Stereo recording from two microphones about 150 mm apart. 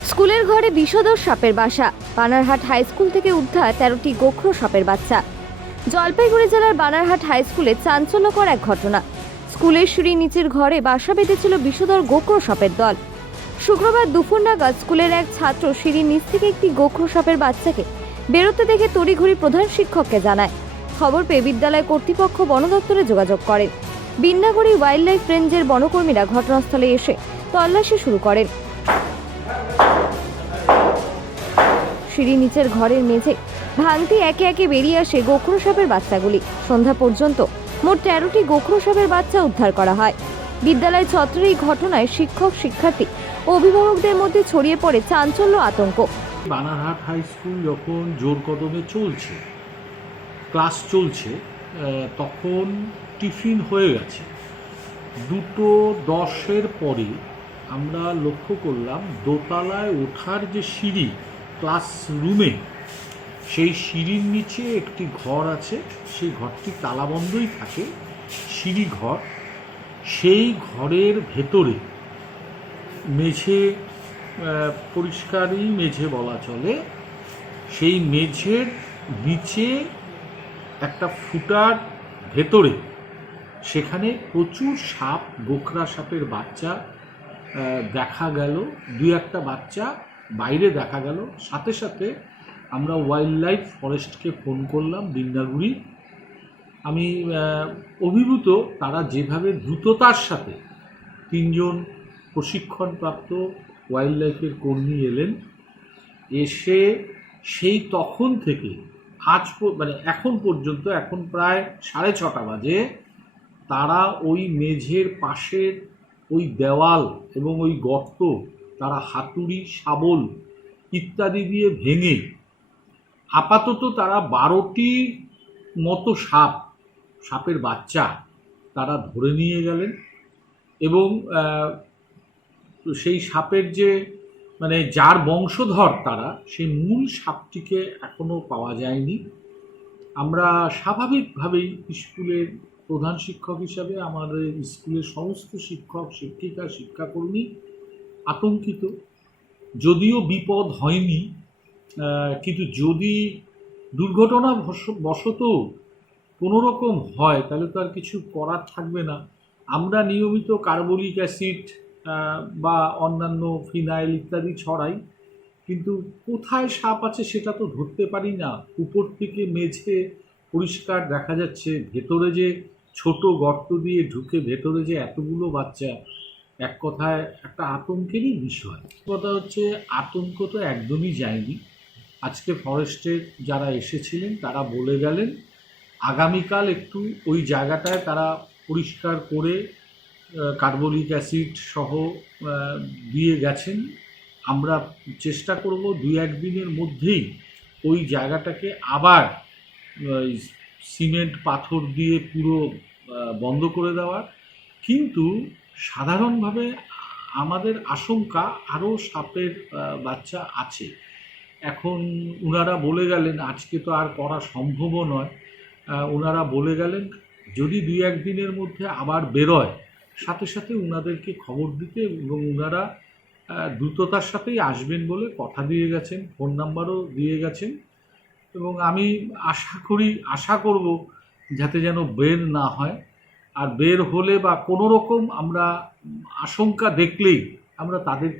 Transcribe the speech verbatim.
স্কুলের ঘরে বিষধর সাপের বাসা। বানারহাট হাই স্কুল থেকে উদ্ধার তেরোটি গোখরো সাপের বাচ্চা। জলপাইগুড়ি জেলার বানারহাট হাই স্কুলে চাঞ্চল্যকর এক ঘটনা। স্কুলের সিঁড়ি নিচের ঘরে বাসা বেঁধেছিল বিষধর গোখরো সাপের দল। শুক্রবার দুপুর নাগাদ স্কুলের এক ছাত্র সিঁড়ির নিচ থেকে একটি গোখরো সাপের বাচ্চাকে বেরোতে দেখে তড়িঘড়ি প্রধান শিক্ষককে জানায়। খবর পেয়ে বিদ্যালয় কর্তৃপক্ষ বন দপ্তরে যোগাযোগ করে। বিন্নাগুড়ি ওয়াইল্ড লাইফ রেঞ্জের বনকর্মীরা ঘটনাস্থলে এসে তল্লাশি শুরু করেন। সিঁড়ি নিচের ঘরের মেঝে ভাঙতি একে একে বেরিয়ে আসে গোখরো সাপের বাচ্চাগুলি। সন্ধ্যা পর্যন্ত মোট তেরোটি গোখরো সাপের বাচ্চা উদ্ধার করা হয়। বিদ্যালয় চত্বরে এই ঘটনায় শিক্ষক, শিক্ষার্থী ও অভিভাবকদের মধ্যে ছড়িয়ে পড়ে চাঞ্চল্য, আতঙ্ক। বানারহাট হাই স্কুল যখন জোর কদমে চলছে, ক্লাস চলছে, তখন টিফিন হয়ে গেছে। দুটো দশের পরে আমরা লক্ষ্য করলাম দোতলায় ওঠার যে সিঁড়ি ক্লাসরুমে, সেই সিঁড়ির নিচে একটি ঘর আছে। সেই ঘরটি তালাবন্ধই থাকে, সিঁড়ি ঘর। সেই ঘরের ভেতরে মেঝে, পরিষ্কারই মেঝে বলা চলে, সেই মেঝের নিচে একটা ফুটার ভেতরে সেখানে প্রচুর সাপ, গোখরা সাপের বাচ্চা দেখা গেল। দুই একটা বাচ্চা বাইরে দেখা গেল। সাথে সাথে আমরা ওয়াইল্ড লাইফ ফরেস্টকে ফোন করলাম বিন্নাগুড়ি। আমি অভিভূত, তারা যেভাবে দ্রুততার সাথে তিনজন প্রশিক্ষণপ্রাপ্ত ওয়াইল্ড লাইফের কর্মী এলেন, এসে সেই তখন থেকে আজ মানে এখন পর্যন্ত, এখন প্রায় সাড়ে ছটা বাজে, তারা ওই মেঝের পাশের ওই দেওয়াল এবং ওই গর্ত তারা হাতুড়ি, শাবল ইত্যাদি দিয়ে ভেঙে আপাতত তারা বারোটি মতো সাপ, সাপের বাচ্চা তারা ধরে নিয়ে গেলেন। এবং সেই সাপের যে মানে যার বংশধর তারা, সেই মূল সাপটিকে এখনও পাওয়া যায়নি। আমরা স্বাভাবিকভাবেই স্কুলের প্রধান শিক্ষক হিসাবে আমাদের স্কুলের সমস্ত শিক্ষক, শিক্ষিকা, শিক্ষাকর্মী আতঙ্কিত। যদিও বিপদ হয়নি, কিন্তু যদি দুর্ঘটনা বশত কোনো রকম হয় তাহলে তো আর কিছু করার থাকবে না। আমরা নিয়মিত কার্বলিক অ্যাসিড বা অন্যান্য ফিনাইল ইত্যাদি ছড়াই, কিন্তু কোথায় সাপ আছে সেটা তো ধরতে পারি না। উপর থেকে মেঝে পরিষ্কার দেখা যাচ্ছে, ভেতরে যে ছোট গর্ত দিয়ে ঢুকে ভেতরে যে এতগুলো বাচ্চা, এক কথায় একটা আতঙ্কেরই বিষয়। কথা হচ্ছে আতঙ্ক তো একদমই যায়নি। আজকে ফরেস্টের যারা এসেছিলেন তারা বলে গেলেন আগামীকাল একটু ওই জায়গাটায় তারা পরিষ্কার করে কার্বলিক অ্যাসিড সহ দিয়ে গেছেন। আমরা চেষ্টা করব দুই একদিনের মধ্যেই ওই জায়গাটাকে আবার সিমেন্ট পাথর দিয়ে পুরো বন্ধ করে দেওয়ার। কিন্তু সাধারণভাবে আমাদের আশঙ্কা আরও সাপের বাচ্চা আছে। এখন ওনারা বলে গেলেন, আজকে তো আর করা সম্ভবও নয়, ওনারা বলে গেলেন যদি দুই একদিনের মধ্যে আবার বেরোয় সাথে সাথে ওনাদেরকে খবর দিতে, এবং ওনারা দ্রুততার সাথেই আসবেন বলে কথা দিয়ে গেছেন, ফোন নাম্বারও দিয়ে গেছেন। এবং আমি আশা করি আশা করব যাতে যেন বের না হয়। আর বের হলে বা কোনো রকম আমরা আশঙ্কা দেখলেই আমরা তাদেরকে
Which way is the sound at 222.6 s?
20° right (ahead or behind).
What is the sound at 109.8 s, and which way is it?
Speech, 15° right (ahead or behind).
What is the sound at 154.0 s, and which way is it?
A man's voice, 15° right (ahead or behind).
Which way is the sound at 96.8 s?
15° right (ahead or behind).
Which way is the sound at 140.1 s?
20° right (ahead or behind).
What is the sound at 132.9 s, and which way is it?
Speech, 20° right (ahead or behind).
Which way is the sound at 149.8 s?
20° right (ahead or behind).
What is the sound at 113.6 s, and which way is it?
A man's voice, 15° right (ahead or behind).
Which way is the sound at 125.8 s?
20° right (ahead or behind).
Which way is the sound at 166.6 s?
20° right (ahead or behind).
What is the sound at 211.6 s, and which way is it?
Speech, 20° right (ahead or behind).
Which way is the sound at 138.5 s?
20° right (ahead or behind).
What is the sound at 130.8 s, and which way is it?
Speech, 20° right (ahead or behind).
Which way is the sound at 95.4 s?
10° right (ahead or behind).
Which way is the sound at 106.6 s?
15° right (ahead or behind).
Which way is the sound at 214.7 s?
25° right (ahead or behind).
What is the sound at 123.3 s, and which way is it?
Speech, 20° right (ahead or behind).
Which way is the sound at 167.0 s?
20° right (ahead or behind).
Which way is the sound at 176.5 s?
20° right (ahead or behind).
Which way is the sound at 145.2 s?
10° right (ahead or behind).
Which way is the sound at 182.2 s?
10° right (ahead or behind).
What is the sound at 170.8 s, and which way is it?
Speech, 15° right (ahead or behind).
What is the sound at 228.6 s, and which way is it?
Speech, 20° right (ahead or behind).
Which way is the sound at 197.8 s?
20° right (ahead or behind).